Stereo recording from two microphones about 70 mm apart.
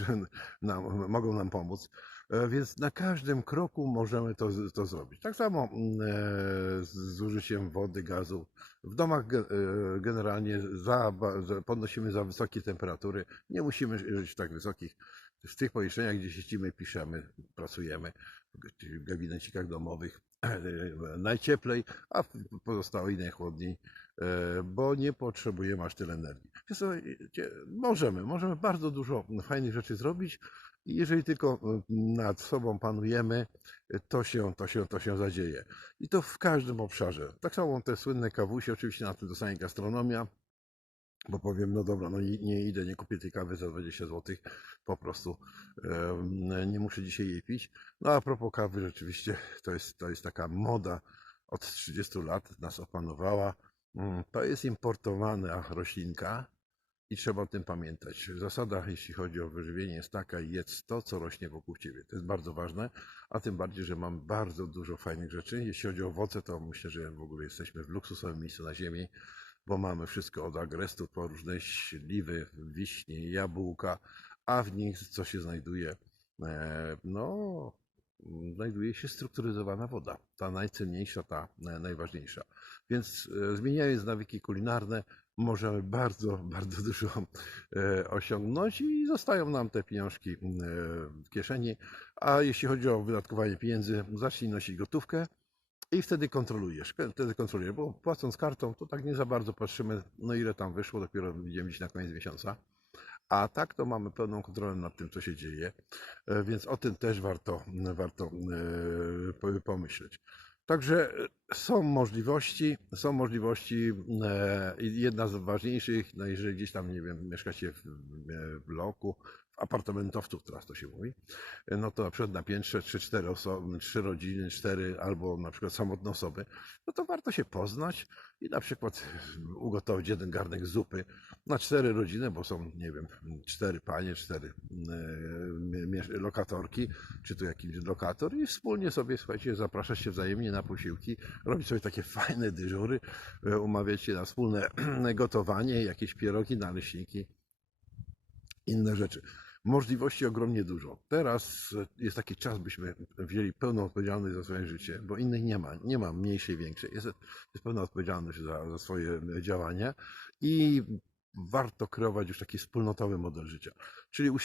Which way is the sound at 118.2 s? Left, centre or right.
Left.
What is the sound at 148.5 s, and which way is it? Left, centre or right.
Speech, left.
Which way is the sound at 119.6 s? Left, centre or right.
Left.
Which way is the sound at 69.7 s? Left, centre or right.
Left.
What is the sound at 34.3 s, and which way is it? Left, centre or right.
Speech, left.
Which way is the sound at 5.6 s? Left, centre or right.
Centre.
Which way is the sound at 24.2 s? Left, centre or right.
Left.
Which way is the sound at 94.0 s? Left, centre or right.
Left.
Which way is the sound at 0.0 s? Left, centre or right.
Left.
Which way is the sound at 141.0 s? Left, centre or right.
Left.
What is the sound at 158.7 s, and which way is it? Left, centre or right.
Speech, left.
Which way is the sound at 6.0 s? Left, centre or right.
Left.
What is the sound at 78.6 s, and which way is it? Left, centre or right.
Speech, left.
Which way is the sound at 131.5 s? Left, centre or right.
Left.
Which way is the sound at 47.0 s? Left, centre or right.
Left.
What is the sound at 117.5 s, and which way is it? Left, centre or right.
Speech, left.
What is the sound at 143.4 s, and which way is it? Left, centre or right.
Speech, left.